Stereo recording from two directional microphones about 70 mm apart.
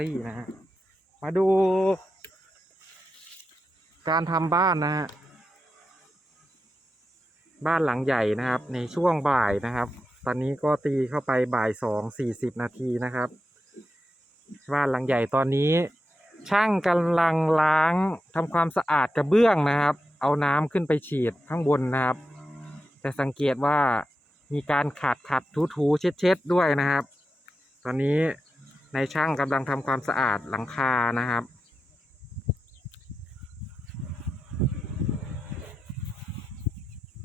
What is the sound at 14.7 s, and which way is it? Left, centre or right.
Speech, centre.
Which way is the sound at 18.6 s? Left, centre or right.
Centre.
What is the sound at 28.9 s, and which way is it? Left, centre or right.
Speech, centre.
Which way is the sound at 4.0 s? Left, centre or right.
Right.